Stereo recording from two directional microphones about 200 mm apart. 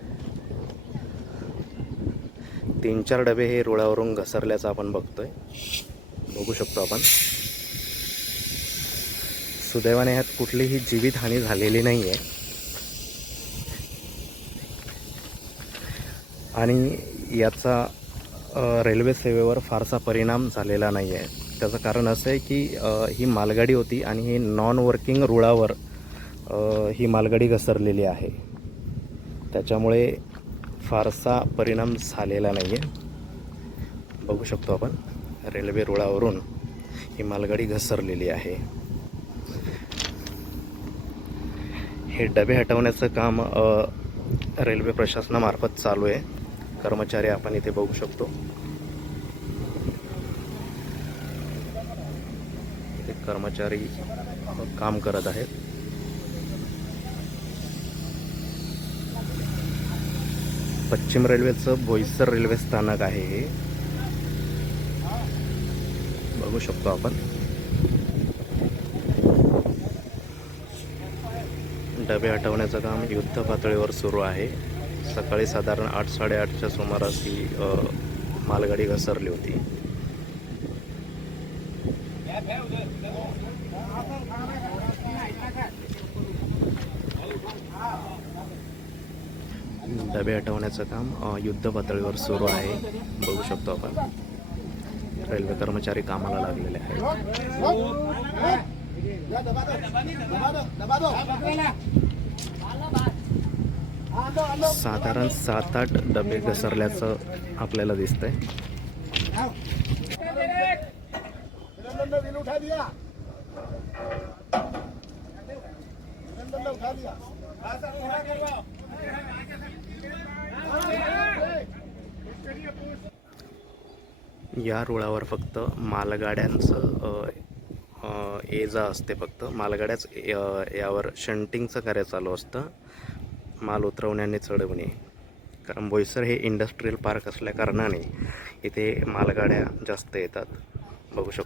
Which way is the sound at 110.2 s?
55° left (ahead or behind).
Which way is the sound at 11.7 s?
15° left (ahead or behind).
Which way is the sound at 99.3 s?
35° left (ahead or behind).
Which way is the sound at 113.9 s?
10° left (ahead or behind).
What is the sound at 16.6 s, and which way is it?
Speech, 10° left (ahead or behind).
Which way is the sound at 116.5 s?
15° left (ahead or behind).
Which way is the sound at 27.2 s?
45° right (ahead or behind).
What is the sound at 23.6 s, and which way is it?
Speech, 5° left (ahead or behind).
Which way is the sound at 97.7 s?
60° left (ahead or behind).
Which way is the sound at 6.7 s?
65° left (ahead or behind).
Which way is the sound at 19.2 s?
15° right (ahead or behind).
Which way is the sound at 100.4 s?
30° left (ahead or behind).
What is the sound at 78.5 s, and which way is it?
Speech, centre (ahead or behind).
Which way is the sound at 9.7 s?
10° left (ahead or behind).